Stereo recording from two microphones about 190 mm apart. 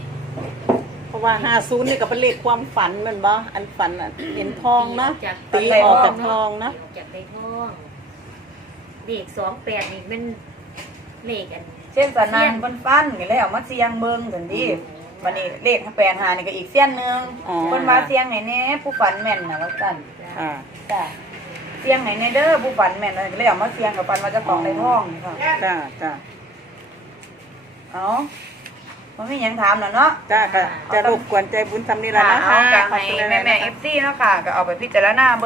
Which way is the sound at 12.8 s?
15° right (ahead or behind).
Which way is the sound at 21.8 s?
10° right (ahead or behind).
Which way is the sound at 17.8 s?
15° right (ahead or behind).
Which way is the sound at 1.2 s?
20° right (ahead or behind).